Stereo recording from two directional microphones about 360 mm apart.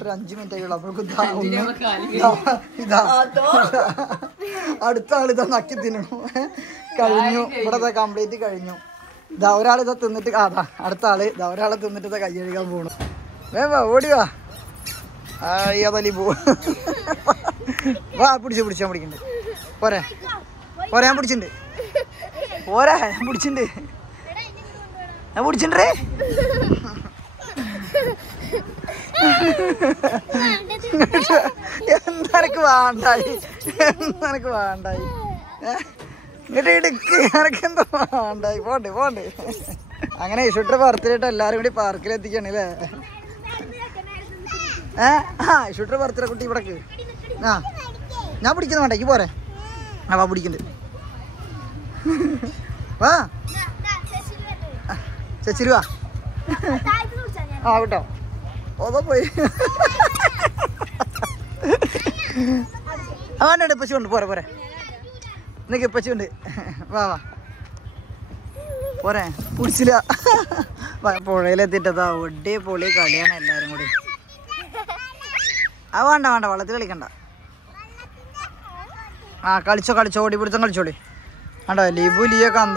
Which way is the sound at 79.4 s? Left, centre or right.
Centre.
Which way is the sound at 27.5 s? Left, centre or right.
Centre.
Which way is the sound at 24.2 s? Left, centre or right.
Right.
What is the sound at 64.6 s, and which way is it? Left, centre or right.
Run, right.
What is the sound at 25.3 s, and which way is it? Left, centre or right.
Speech, centre.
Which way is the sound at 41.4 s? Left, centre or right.
Centre.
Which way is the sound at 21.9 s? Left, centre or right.
Centre.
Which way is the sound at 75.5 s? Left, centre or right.
Right.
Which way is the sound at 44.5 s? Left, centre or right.
Centre.